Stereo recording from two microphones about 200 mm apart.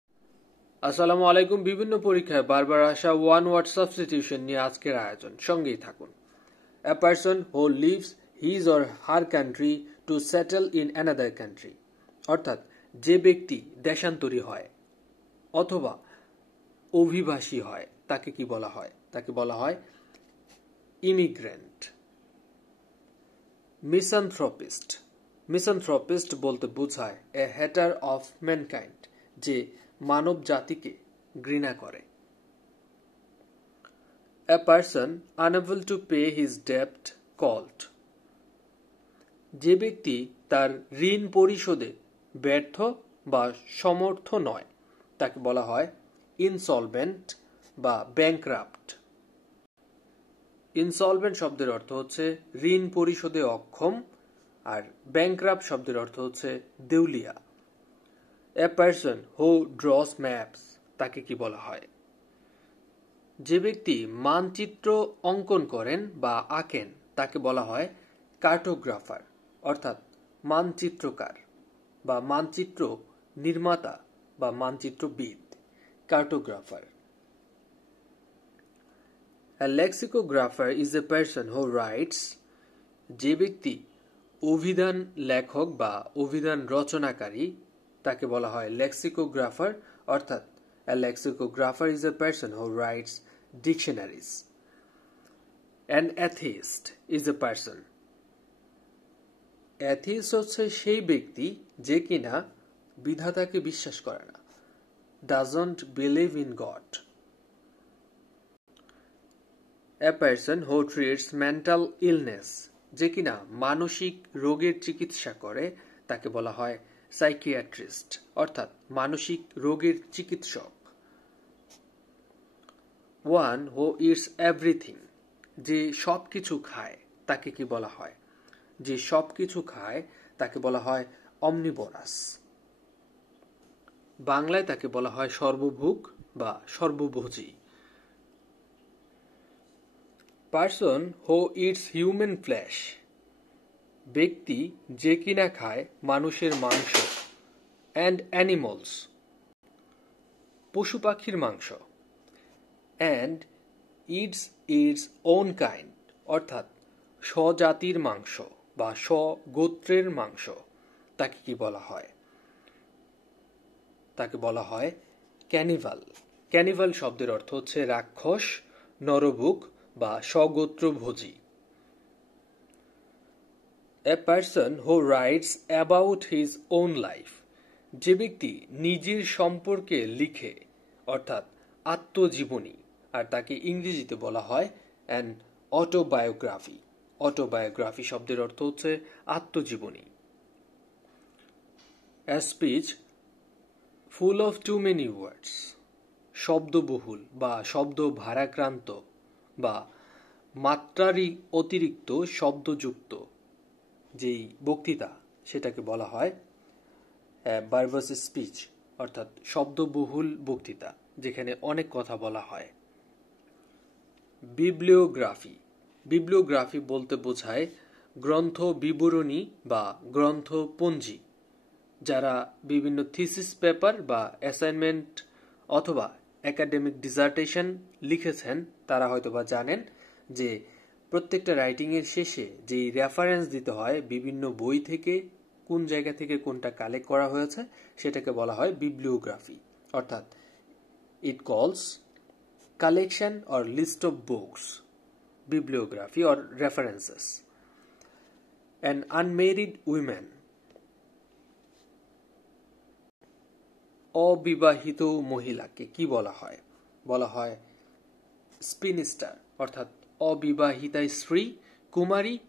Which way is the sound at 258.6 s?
15° left (ahead or behind).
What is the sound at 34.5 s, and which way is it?
Speech, 10° left (ahead or behind).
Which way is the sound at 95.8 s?
10° left (ahead or behind).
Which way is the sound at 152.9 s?
15° left (ahead or behind).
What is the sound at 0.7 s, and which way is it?
A man's voice, 10° left (ahead or behind).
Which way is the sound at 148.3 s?
5° left (ahead or behind).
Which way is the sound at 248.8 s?
10° left (ahead or behind).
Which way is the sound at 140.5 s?
10° left (ahead or behind).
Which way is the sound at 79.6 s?
10° left (ahead or behind).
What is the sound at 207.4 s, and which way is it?
Speech, 15° left (ahead or behind).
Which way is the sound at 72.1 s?
10° left (ahead or behind).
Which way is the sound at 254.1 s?
10° left (ahead or behind).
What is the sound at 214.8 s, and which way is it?
A man's voice, 10° left (ahead or behind).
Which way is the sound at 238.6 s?
15° left (ahead or behind).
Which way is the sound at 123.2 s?
10° left (ahead or behind).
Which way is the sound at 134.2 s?
5° right (ahead or behind).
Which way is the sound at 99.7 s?
15° left (ahead or behind).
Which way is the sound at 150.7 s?
5° left (ahead or behind).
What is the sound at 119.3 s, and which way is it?
Speech, 5° left (ahead or behind).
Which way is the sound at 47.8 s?
15° left (ahead or behind).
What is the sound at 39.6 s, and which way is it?
Speech, 10° left (ahead or behind).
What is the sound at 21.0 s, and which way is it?
Speech, 20° left (ahead or behind).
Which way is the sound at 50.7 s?
10° left (ahead or behind).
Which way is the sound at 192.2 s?
10° left (ahead or behind).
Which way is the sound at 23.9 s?
15° left (ahead or behind).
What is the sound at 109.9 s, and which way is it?
Speech, 10° left (ahead or behind).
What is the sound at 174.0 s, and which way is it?
A man's voice, 15° left (ahead or behind).